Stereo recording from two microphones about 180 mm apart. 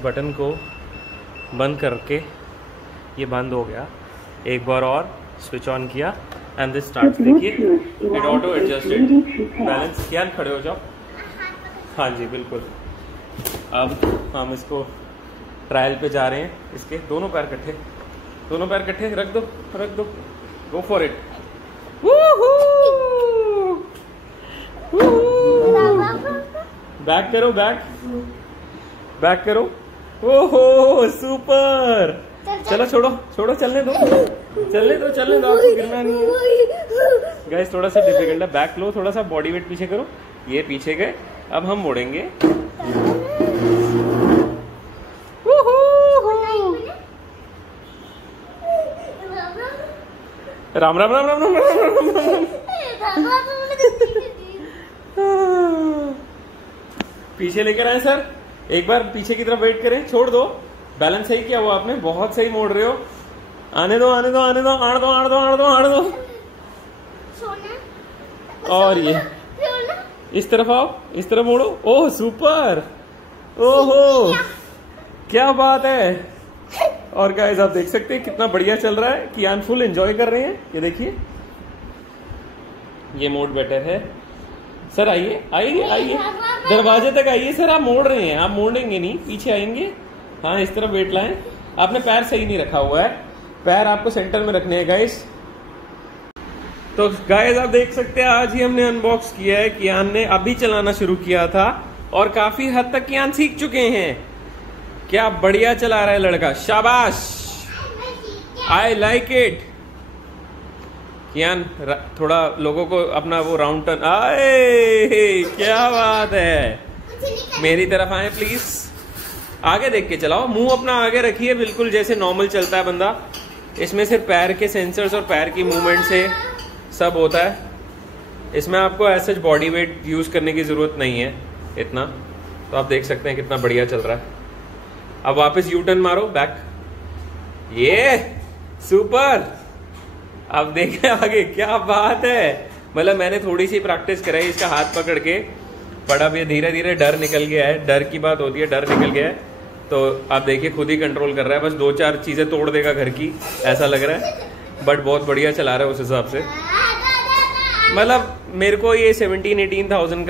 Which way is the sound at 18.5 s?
10° left (ahead or behind).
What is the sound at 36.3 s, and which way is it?
Whimper, 20° left (ahead or behind).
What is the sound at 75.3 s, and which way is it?
A man's voice, 15° left (ahead or behind).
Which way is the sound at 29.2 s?
15° left (ahead or behind).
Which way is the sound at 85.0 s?
35° left (ahead or behind).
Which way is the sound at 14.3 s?
20° left (ahead or behind).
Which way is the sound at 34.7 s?
10° right (ahead or behind).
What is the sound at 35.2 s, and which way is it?
Speech, 25° right (ahead or behind).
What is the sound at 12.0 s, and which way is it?
Speech, 10° left (ahead or behind).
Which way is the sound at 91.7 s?
35° left (ahead or behind).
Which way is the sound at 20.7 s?
10° left (ahead or behind).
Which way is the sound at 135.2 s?
Centre (ahead or behind).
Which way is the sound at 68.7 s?
25° left (ahead or behind).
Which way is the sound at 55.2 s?
15° right (ahead or behind).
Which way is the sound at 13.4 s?
35° left (ahead or behind).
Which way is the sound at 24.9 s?
20° left (ahead or behind).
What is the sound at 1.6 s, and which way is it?
Speech, centre (ahead or behind).